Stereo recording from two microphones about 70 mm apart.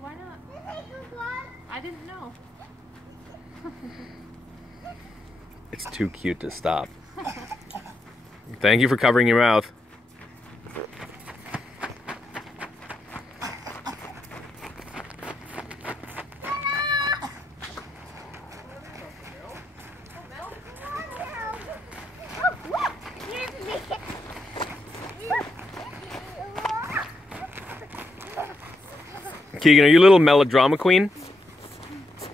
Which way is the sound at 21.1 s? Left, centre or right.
Right.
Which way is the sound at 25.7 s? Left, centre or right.
Centre.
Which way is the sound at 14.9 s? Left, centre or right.
Centre.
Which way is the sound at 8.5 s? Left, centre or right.
Centre.